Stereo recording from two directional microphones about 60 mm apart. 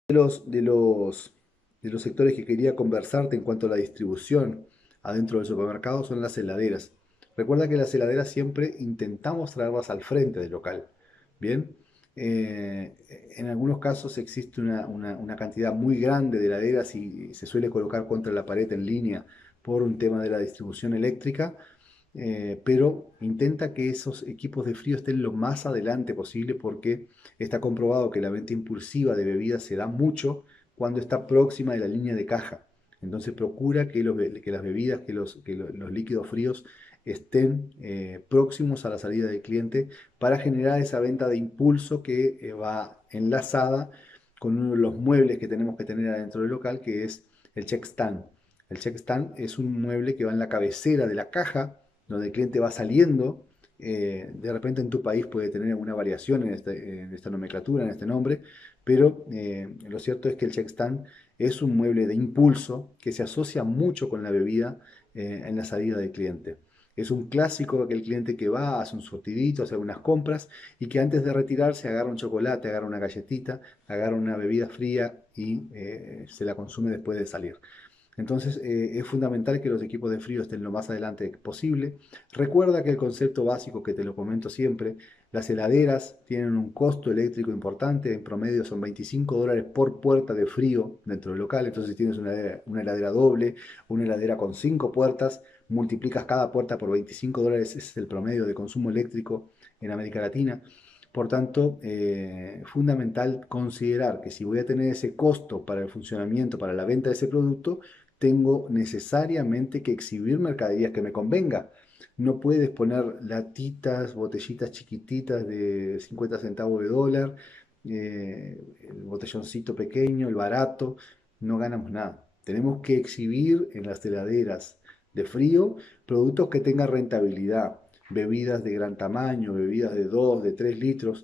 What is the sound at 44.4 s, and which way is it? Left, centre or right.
Speech, left.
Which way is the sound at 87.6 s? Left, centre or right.
Centre.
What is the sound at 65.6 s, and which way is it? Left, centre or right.
Speech, left.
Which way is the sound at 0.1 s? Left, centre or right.
Left.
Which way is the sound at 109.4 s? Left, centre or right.
Centre.